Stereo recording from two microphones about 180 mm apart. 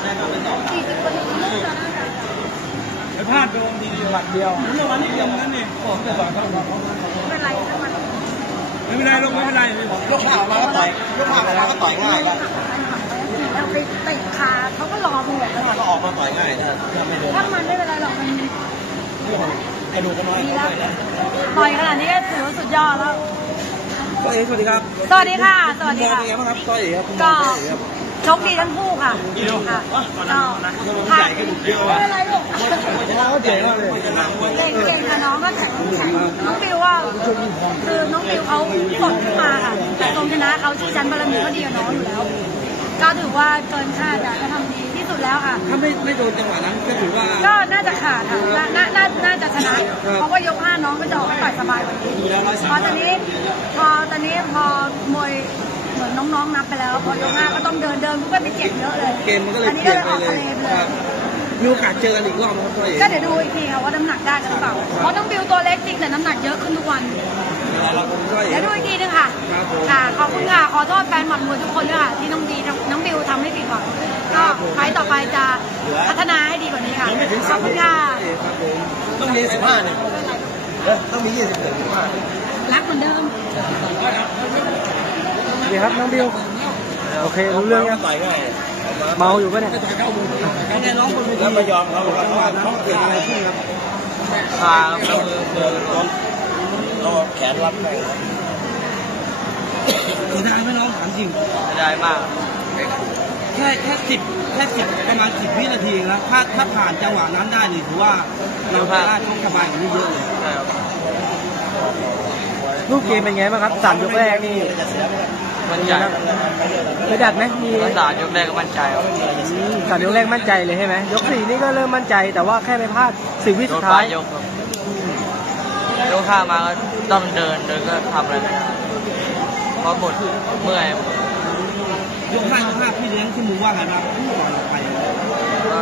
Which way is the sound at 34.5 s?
15° left (ahead or behind).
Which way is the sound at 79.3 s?
30° right (ahead or behind).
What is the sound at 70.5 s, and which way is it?
Speech, centre (ahead or behind).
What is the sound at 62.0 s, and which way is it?
Speech, 65° right (ahead or behind).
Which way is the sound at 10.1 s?
30° right (ahead or behind).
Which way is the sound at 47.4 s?
10° left (ahead or behind).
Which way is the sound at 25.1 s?
Centre (ahead or behind).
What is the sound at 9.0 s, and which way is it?
Speech, 75° left (ahead or behind).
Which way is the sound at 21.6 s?
Centre (ahead or behind).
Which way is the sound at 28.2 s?
10° left (ahead or behind).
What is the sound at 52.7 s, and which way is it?
Speech, 15° left (ahead or behind).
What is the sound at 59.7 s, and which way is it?
Speech, 15° left (ahead or behind).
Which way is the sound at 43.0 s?
5° left (ahead or behind).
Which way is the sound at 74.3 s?
Centre (ahead or behind).